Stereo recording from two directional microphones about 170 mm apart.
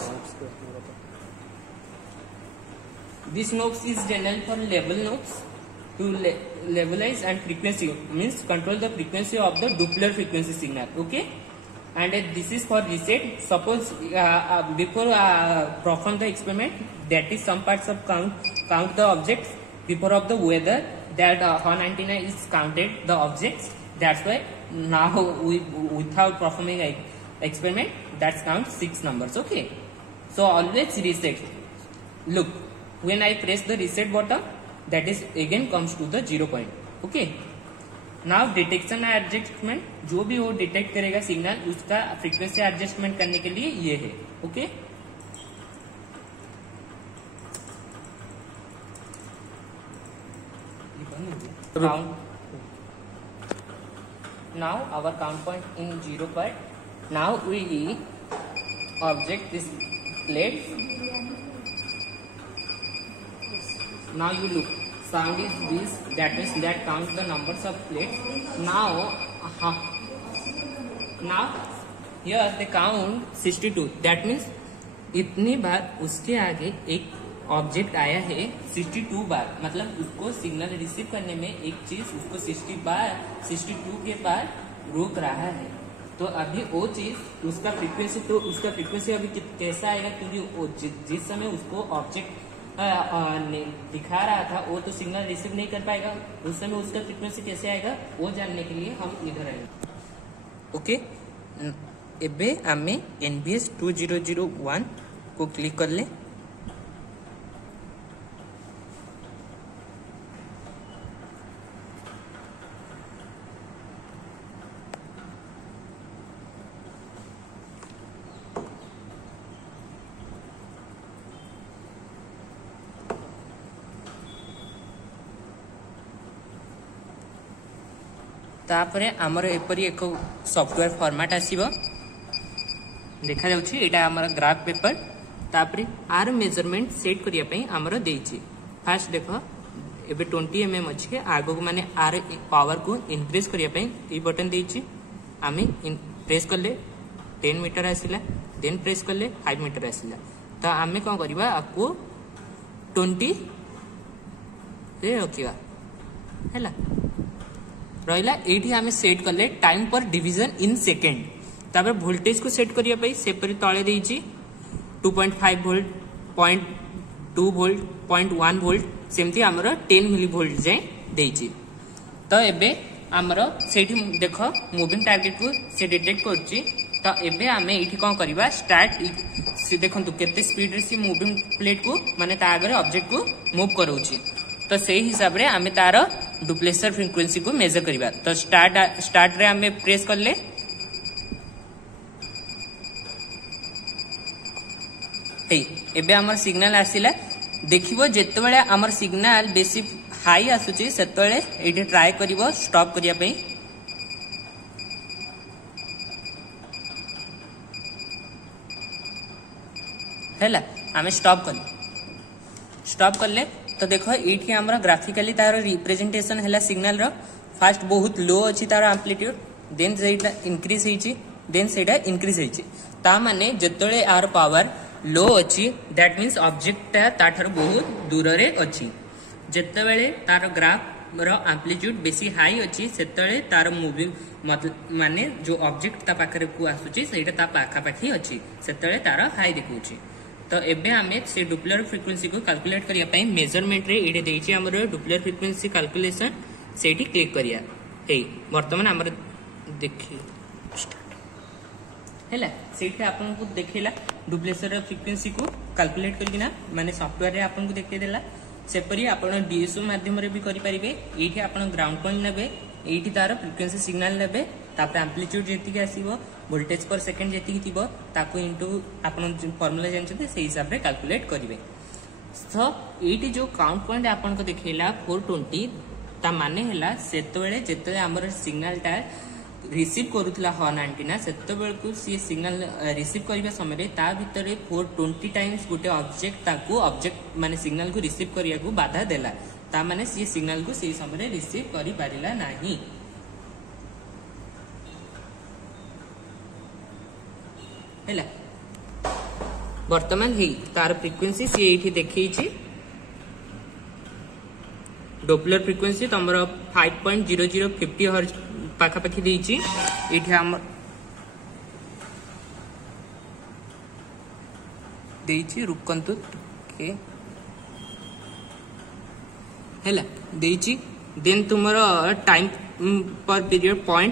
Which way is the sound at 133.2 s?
10° left (ahead or behind).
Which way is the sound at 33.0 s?
60° right (ahead or behind).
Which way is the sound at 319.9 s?
20° right (ahead or behind).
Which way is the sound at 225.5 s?
80° left.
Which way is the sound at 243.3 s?
45° left (ahead or behind).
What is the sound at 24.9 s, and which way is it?
A woman's voice, 60° right (ahead or behind).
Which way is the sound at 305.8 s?
10° left (ahead or behind).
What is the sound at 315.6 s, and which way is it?
Speech, 15° right (ahead or behind).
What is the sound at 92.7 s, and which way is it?
A woman's voice, 40° right (ahead or behind).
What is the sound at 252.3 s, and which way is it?
A woman's voice, 55° right (ahead or behind).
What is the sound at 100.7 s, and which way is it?
A woman's voice, 10° left (ahead or behind).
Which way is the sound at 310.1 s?
20° right (ahead or behind).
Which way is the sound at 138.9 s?
10° left (ahead or behind).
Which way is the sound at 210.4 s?
15° left (ahead or behind).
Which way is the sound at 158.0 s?
15° left (ahead or behind).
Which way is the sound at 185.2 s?
Centre (ahead or behind).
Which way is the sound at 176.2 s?
5° right (ahead or behind).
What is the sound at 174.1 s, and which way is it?
A man's voice, 10° left (ahead or behind).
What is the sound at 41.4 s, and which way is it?
A woman's voice, 60° right (ahead or behind).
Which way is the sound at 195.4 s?
15° left (ahead or behind).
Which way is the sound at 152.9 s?
15° left (ahead or behind).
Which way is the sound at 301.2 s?
15° right (ahead or behind).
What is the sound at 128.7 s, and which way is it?
Speech, 10° left (ahead or behind).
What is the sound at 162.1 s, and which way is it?
A man's voice, 10° left (ahead or behind).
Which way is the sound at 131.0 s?
Centre (ahead or behind).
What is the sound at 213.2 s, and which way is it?
A woman's voice, 10° left (ahead or behind).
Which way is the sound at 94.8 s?
40° right (ahead or behind).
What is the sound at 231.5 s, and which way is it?
Speech, 90° left.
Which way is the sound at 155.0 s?
15° left (ahead or behind).